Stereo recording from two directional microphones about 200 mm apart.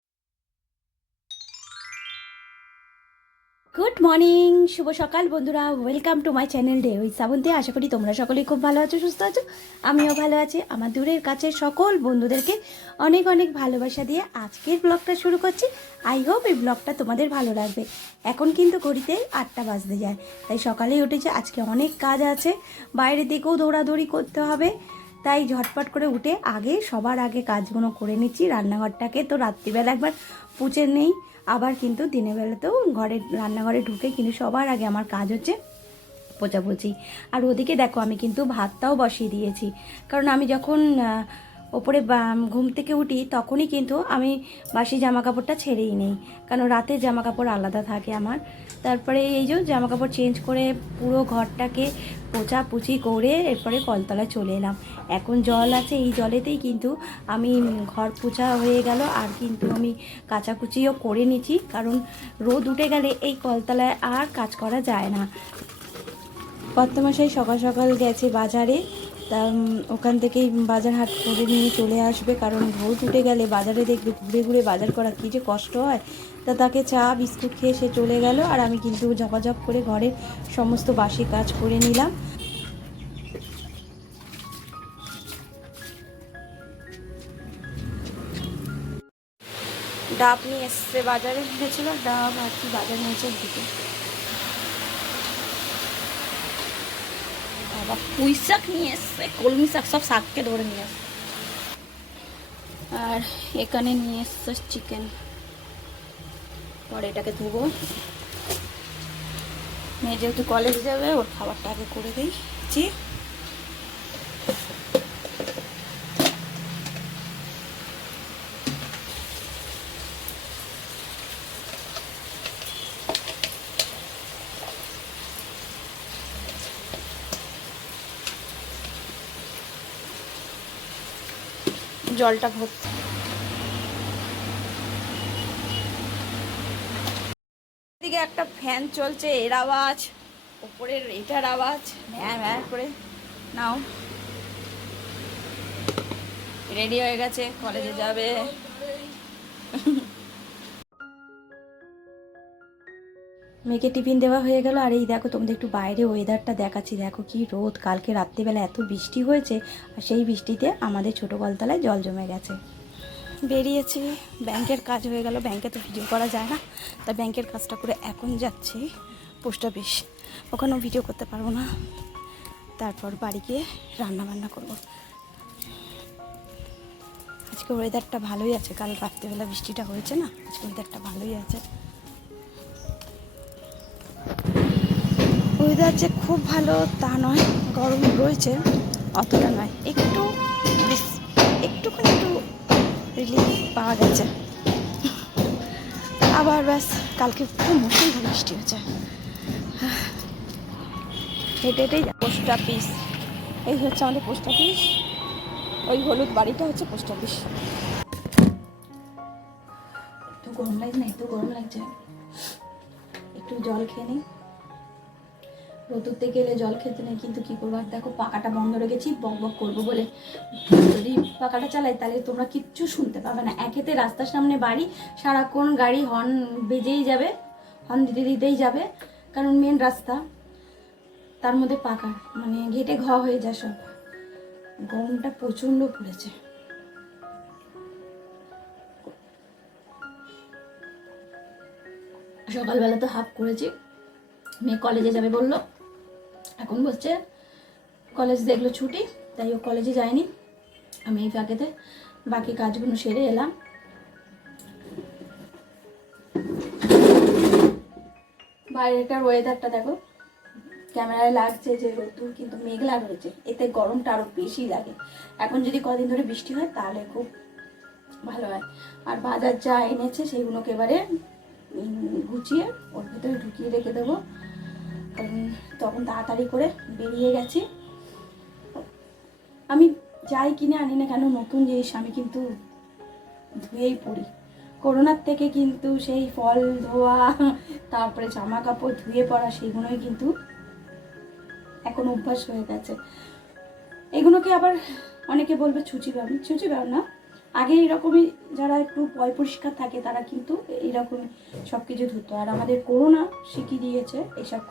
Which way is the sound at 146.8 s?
Centre (ahead or behind).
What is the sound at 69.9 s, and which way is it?
A woman's voice, 15° left (ahead or behind).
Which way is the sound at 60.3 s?
5° left (ahead or behind).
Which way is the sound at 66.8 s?
20° left (ahead or behind).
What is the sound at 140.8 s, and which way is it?
Speech, 15° left (ahead or behind).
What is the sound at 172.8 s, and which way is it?
Speech, 10° left (ahead or behind).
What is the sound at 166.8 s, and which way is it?
Speech, centre (ahead or behind).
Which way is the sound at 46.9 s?
10° left (ahead or behind).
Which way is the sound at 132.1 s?
5° left (ahead or behind).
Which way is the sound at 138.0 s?
10° right (ahead or behind).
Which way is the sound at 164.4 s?
5° left (ahead or behind).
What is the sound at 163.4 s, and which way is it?
Speech, 5° left (ahead or behind).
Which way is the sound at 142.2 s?
10° right (ahead or behind).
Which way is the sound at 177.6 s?
5° left (ahead or behind).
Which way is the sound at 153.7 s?
15° left (ahead or behind).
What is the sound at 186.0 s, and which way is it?
Speech, 5° left (ahead or behind).